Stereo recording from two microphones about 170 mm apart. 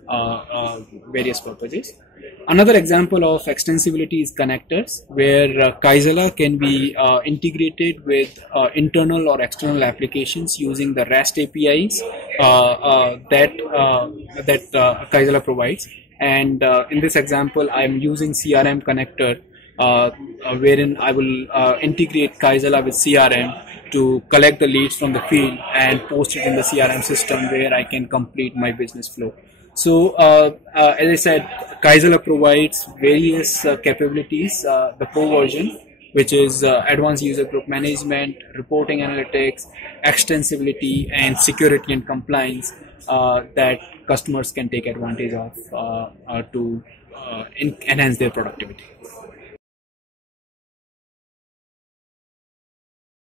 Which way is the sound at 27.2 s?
65° left (ahead or behind).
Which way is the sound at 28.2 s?
80° left.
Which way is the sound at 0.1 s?
75° left (ahead or behind).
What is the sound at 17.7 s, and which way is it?
A man's voice, 75° left (ahead or behind).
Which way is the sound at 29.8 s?
90° left.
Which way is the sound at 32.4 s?
75° left (ahead or behind).